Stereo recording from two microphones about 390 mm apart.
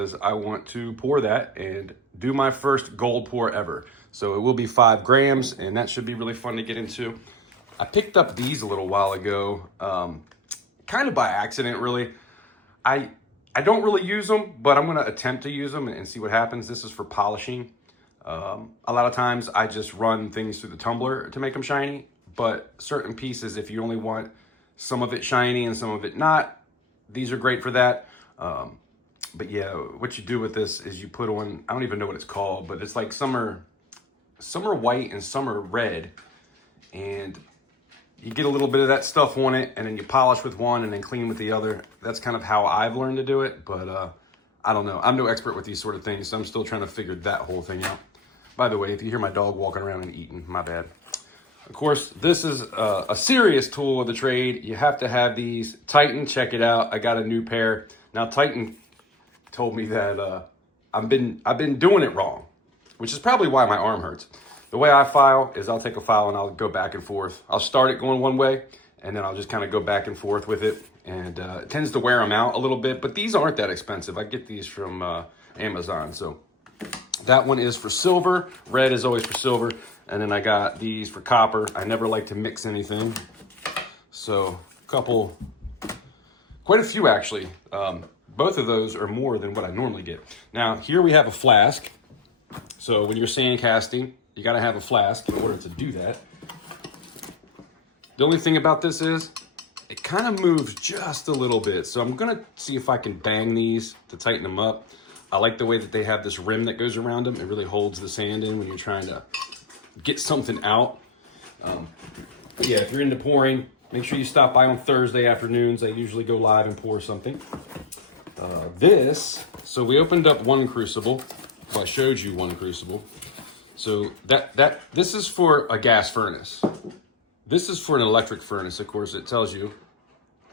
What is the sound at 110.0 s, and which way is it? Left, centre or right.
Speech, centre.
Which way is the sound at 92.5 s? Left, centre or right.
Centre.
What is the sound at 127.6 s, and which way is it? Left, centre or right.
Speech, centre.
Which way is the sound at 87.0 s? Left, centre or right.
Centre.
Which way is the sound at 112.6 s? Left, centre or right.
Left.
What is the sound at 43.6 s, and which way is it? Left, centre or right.
Speech, centre.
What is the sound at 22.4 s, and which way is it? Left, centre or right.
Speech, centre.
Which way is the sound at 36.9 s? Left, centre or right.
Centre.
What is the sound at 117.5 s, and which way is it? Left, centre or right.
Speech, centre.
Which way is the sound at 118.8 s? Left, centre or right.
Centre.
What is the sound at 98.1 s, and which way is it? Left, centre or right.
Speech, centre.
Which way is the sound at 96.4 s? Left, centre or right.
Centre.